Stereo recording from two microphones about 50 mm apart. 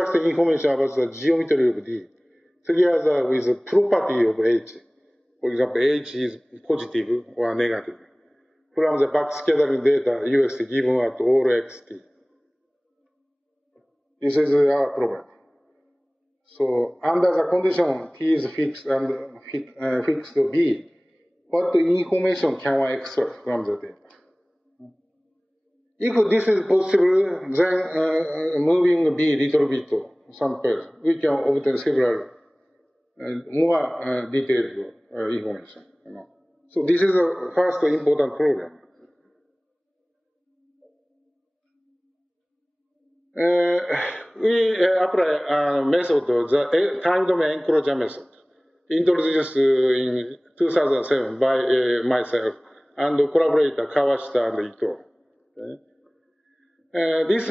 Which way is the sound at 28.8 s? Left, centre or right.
Centre.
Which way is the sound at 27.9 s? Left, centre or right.
Left.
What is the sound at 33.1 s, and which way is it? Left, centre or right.
Speech, centre.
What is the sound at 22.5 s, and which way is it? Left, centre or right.
Speech, centre.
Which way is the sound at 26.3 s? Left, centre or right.
Right.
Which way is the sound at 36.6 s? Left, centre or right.
Left.